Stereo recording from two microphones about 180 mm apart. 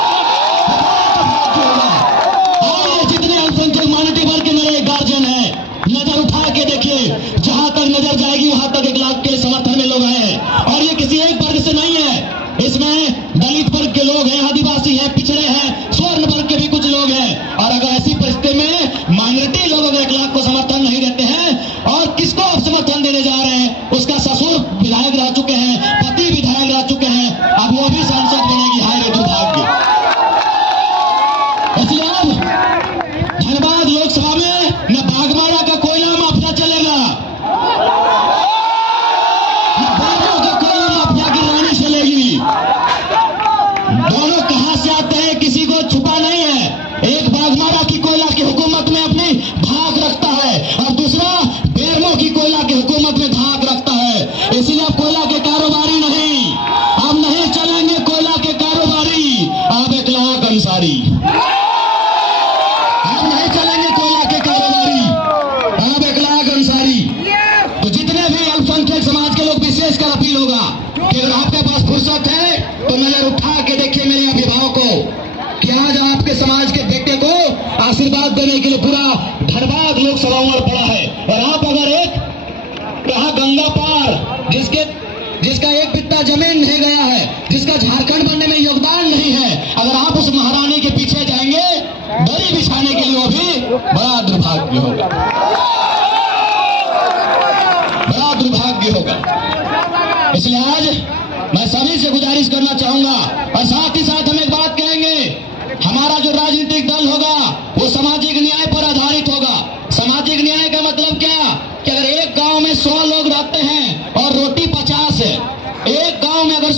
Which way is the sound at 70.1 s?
35° right (ahead or behind).